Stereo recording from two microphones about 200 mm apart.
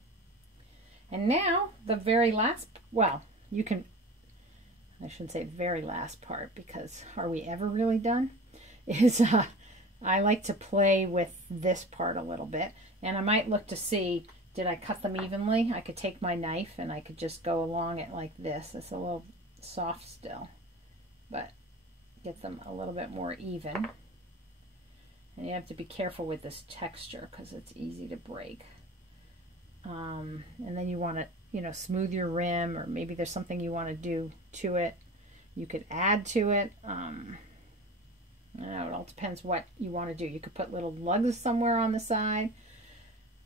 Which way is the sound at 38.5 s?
35° right (ahead or behind).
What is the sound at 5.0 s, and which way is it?
Speech, 35° right (ahead or behind).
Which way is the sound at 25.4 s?
30° right (ahead or behind).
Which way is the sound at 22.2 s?
30° right (ahead or behind).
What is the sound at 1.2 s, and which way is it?
Speech, 30° right (ahead or behind).